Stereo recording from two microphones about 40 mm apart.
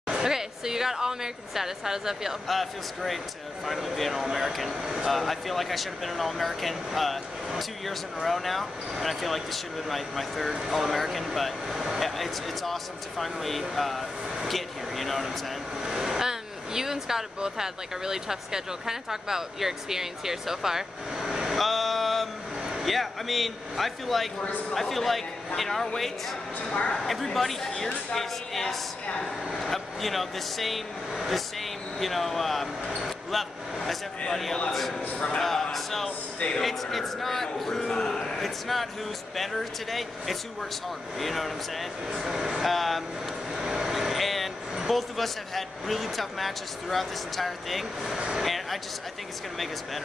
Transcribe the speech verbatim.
Okay, so you got All-American status. How does that feel? Uh, it feels great to finally be an All-American. Uh, I feel like I should have been an All-American uh, two years in a row now, and I feel like this should have been my, my third All-American, but it's, it's awesome to finally uh, get here, you know what I'm saying? Um, you and Scott have both had like a really tough schedule. Kind of talk about your experience here so far. Um, yeah, I mean, I feel like I feel like in our weights, everybody here is is a, you know the same the same you know um, level as everybody else. Uh, so it's it's not who it's not who's better today. It's who works harder. You know what I'm saying? Um, and both of us have had really tough matches throughout this entire thing, and I just I think it's going to make us better.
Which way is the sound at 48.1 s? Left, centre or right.
Right.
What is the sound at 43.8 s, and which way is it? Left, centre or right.
Vehicle, centre.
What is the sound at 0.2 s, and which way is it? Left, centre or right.
A woman's voice, centre.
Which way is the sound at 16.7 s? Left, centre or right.
Centre.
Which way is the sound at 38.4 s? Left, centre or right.
Centre.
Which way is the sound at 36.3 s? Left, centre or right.
Left.